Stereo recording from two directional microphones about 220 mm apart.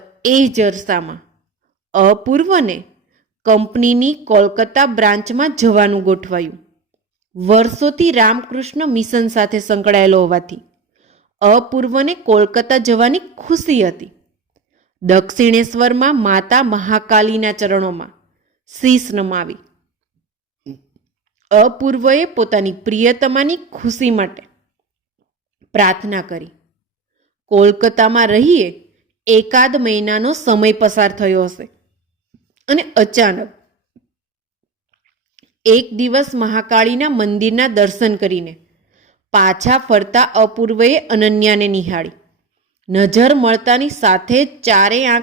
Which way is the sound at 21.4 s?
35° right (ahead or behind).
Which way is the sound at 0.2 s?
35° right (ahead or behind).